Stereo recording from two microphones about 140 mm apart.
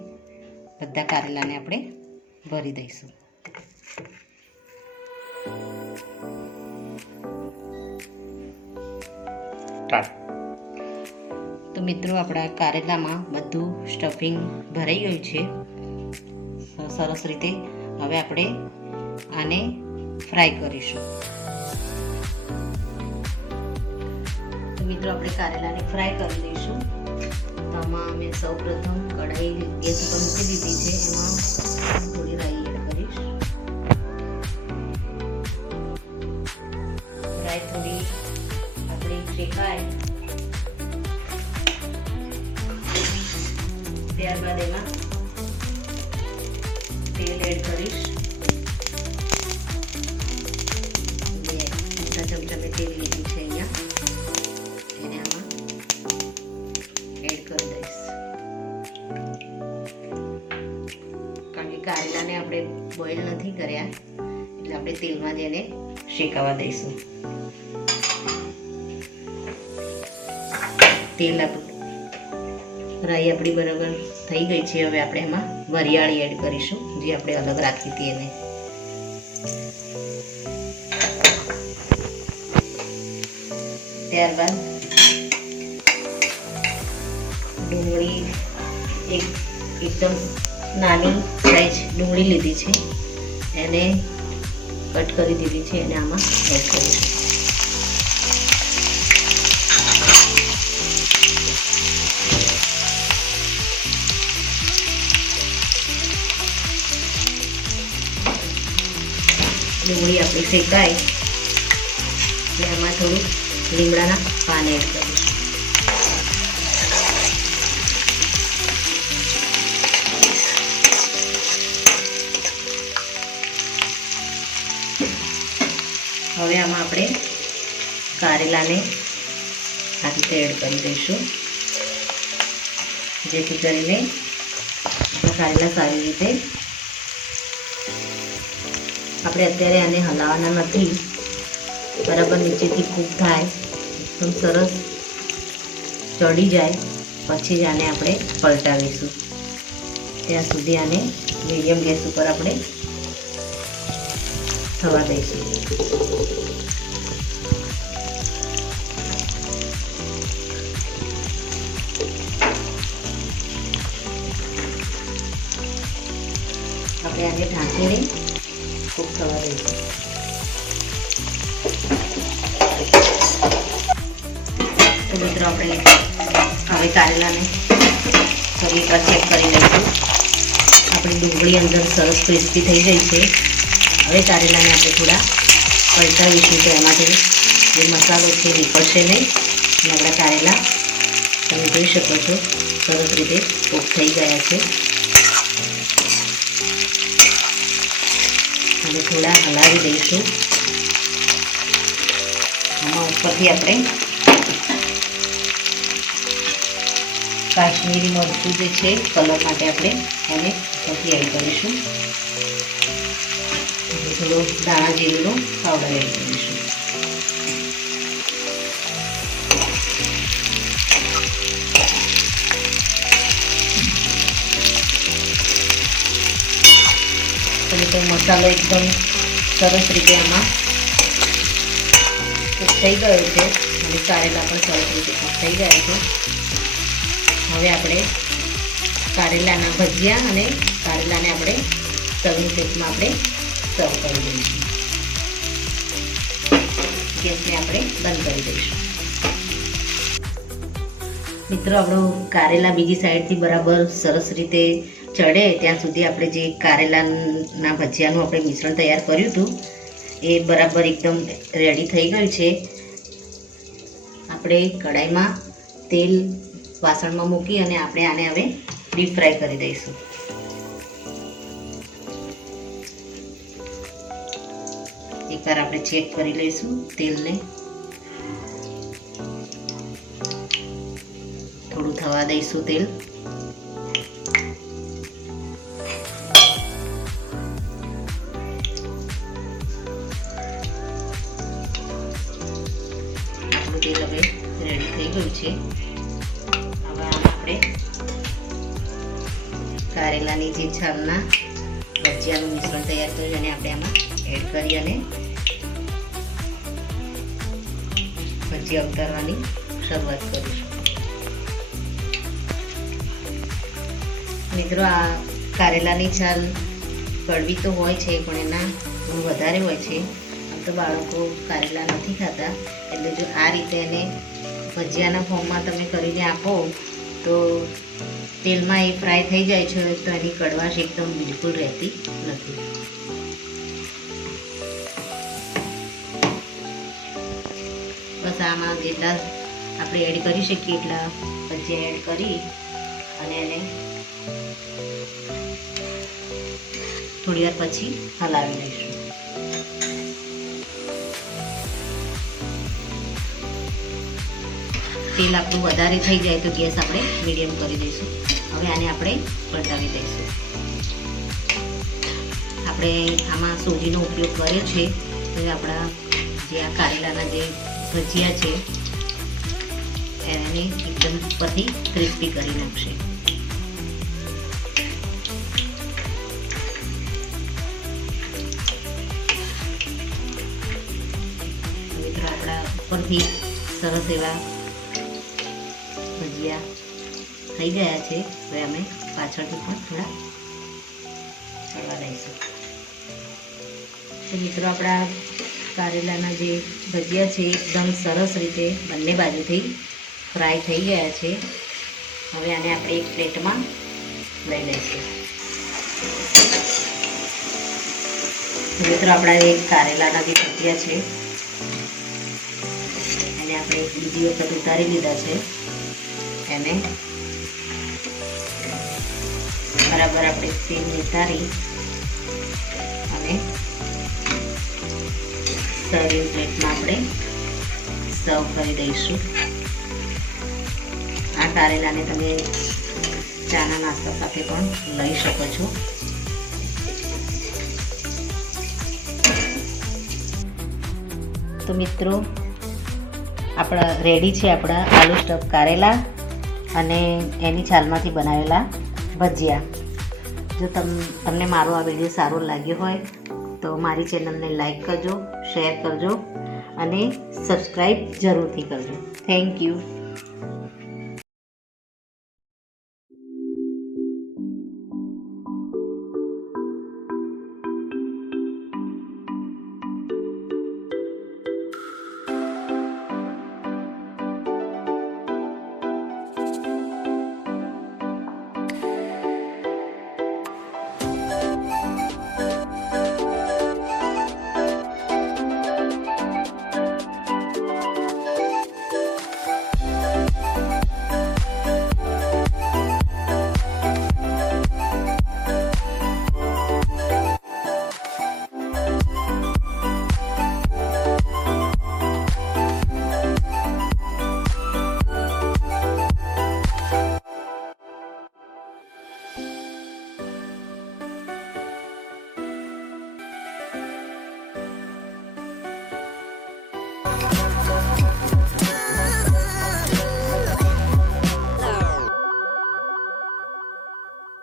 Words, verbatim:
બધા કારેલાને આપણે ભરી દઈશું. તો મિત્રો આપણા કારેલામાં બધું સ્ટફિંગ ભરાઈ ગયું છે સરસ રીતે. હવે આપણે આને ફ્રાય કરીશું. તો મિત્રો આપણે કારેલાને ફ્રાય કરી લઈશું. તો આમાં અમે સૌ પ્રથમ કઢાઈ ગેસ ઉપર મૂકી દીધી છે. એમાં થોડી રાઈ એડ કરીશ. રાઈ થોડી આપણી શેકાય ત્યારબાદ એમાં તેલ એડ કરીશ. બે મોટા ચમચા મેં તેલ લીધું છે અહીંયા. એને આમાં એડ કરી દઈશ. કારણ કે કારેલાને આપણે બોઇલ નથી કર્યા એટલે આપણે તેલમાં જ એને શેકાવા દઈશું. તેલ રાઈ આપણી બરાબર થઈ ગઈ છે. હવે આપણે એમાં વરિયાળી એડ કરીશું જે આપણે અલગ રાખી હતી એને. ત્યારબાદ ડુંગળી એક એકદમ નાની સાઈઝ ડુંગળી લીધી છે, એને કટ કરી દીધી છે, એને આમાં એડ કરીશું. ડુંગળી આપણી શેકાય એટલે એમાં થોડું લીમડાના પાન એડ કરીશું. હવે આમાં આપણે કારેલાને આ રીતે એડ કરી દઈશું જેથી કરીને કારેલા સારી રીતે આપણે અત્યારે આને હલાવવાના નથી, બરાબર નીચેથી કૂક થાય એકદમ સરસ ચડી જાય પછી જ આને આપણે પલટાવીશું. ત્યાં સુધી આને મીડિયમ ગેસ ઉપર આપણે થવા દઈશું. આપણે આને ઢાંકીને કૂક થવા દઈશું. તો મિત્રો આપણે હવે કારેલાને ફરી એકવાર ચેક કરી લઈશું. આપણી ડુંગળી અંદર સરસ ક્રિસ્પી થઈ ગઈ છે. હવે કારેલાને આપણે થોડા પલટાવીશું તો એમાંથી જે મસાલો છે નીકળશે નહીં. અને આપણા કારેલા તમે જોઈ શકો છો સરસ રીતે કૂક થઈ ગયા છે. અને થોડા હલાવી દઈશું. આમાં ઉપરથી આપણે કાશ્મીરી મરચું જે છે કલર માટે આપણે એને ઉપરથી એડ કરીશું. થોડો દાણા જીરુંનો પાવડર એડ કરીશું. તો મસાલો એકદમ સરસ રીતે આમાં કૂક થઈ ગયો છે અને કારેલા પણ સરસ રીતે કૂક થઈ ગયા છે. હવે આપણે કારેલાના ભજીયા અને કારેલાને આપણે સર્વિંગ પ્લેટમાં આપણે સર્વ કરી દઈશું. ગેસને આપણે બંધ કરી દઈશું. મિત્રો આપણો કારેલા બીજી સાઈડથી બરાબર સરસ રીતે ચડે ત્યાં સુધી આપણે જે કારેલાના ભજીયાનું આપણે મિશ્રણ તૈયાર કર્યું હતું એ બરાબર એકદમ રેડી થઈ ગયું છે. આપણે કઢાઈમાં તેલ વાસણમાં મૂકી અને આપણે આને હવે ડીપ ફ્રાય કરી દઈશું. એકવાર આપણે ચેક કરી લઈશું તેલને. થોડું થવા દઈશું તેલ. આપણું તેલ હવે રેડી થઈ ગયું છે. હવે આમાં આપણે કારેલાની જે છાલના ભજીયાનું મિશ્રણ તૈયાર કર્યું અને આપણે આમાં એડ કરી અને ભજીયા ઉતારવાની શરૂઆત કરીશું. મિત્રો, આ કારેલાની છાલ કડવી તો હોય છે પણ એના ગુણ વધારે હોય છે. આમ તો બાળકો કારેલા નથી ખાતા, એટલે જો આ રીતે એને ભજીયાના ફોર્મમાં તમે કરીને આપો તો તેલમાં એ ફ્રાય થઈ જાય છે તો એની કડવાશ એકદમ બિલકુલ રહેતી નથી. બસ આમાં જેટલા આપણે એડ કરી શકીએ એટલા ભજીયા એડ કરી અને એને થોડી વાર પછી હલાવી લઈશું. તેલ આપણું વધારે થઈ જાય તો ગેસ આપણે મીડિયમ કરી દઈશું. હવે આને આપણે પલટાવી દઈશું. આપણે આમાં સોજીનો ઉપયોગ કર્યો છે તો આપણા જે આ કારેલાના જે ભજીયા છે એને એકદમ ઉપરથી ક્રિસ્પી કરી નાખશે. મિત્રો, આપણા ઉપરથી સરસ એવા ભજીયા થઈ ગયા છે. હવે અમે પાછળથી પણ થોડા ચડવા દઈશું. તો મિત્રો, આપણા કારેલાના જે ભજીયા છે એકદમ સરસ રીતે બંને બાજુથી ફ્રાય થઈ ગયા છે. હવે આને આપણે એક પ્લેટમાં લઈ લઈશું. મિત્રો, આપણા એક કારેલાના જે ભજીયા છે એને આપણે બીજી વખત ઉતારી લીધા છે. એને બરાબર આપણે તેલ નિતારી અને સર્વિંગ પ્લેટમાં આપણે સર્વ કરી દઈશું. આ કારેલાને તમે ચાના નાસ્તા સાથે પણ લઈ શકો છો. તો મિત્રો, આપણા રેડી છે આપણા આલુ સ્ટફ કારેલા અને એની છાલમાંથી બનાવેલા ભજીયા. જો તમ તમને મારો આ વિડીયો સારો લાગ્યો હોય તો મારી ચેનલને લાઈક કરજો, શેર કરજો અને સબસ્ક્રાઈબ જરૂરથી કરજો. Thank you.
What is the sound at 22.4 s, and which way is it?
Music, 10° left (ahead or behind).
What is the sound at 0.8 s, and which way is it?
Speech, 90° left.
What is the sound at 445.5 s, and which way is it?
A woman's voice, 20° left (ahead or behind).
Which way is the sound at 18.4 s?
Centre (ahead or behind).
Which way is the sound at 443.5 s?
35° left (ahead or behind).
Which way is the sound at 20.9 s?
10° left (ahead or behind).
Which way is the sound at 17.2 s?
Centre (ahead or behind).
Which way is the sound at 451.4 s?
15° left (ahead or behind).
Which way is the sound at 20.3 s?
90° left.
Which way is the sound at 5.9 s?
Centre (ahead or behind).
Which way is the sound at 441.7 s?
35° left (ahead or behind).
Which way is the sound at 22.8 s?
Centre (ahead or behind).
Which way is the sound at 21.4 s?
10° right (ahead or behind).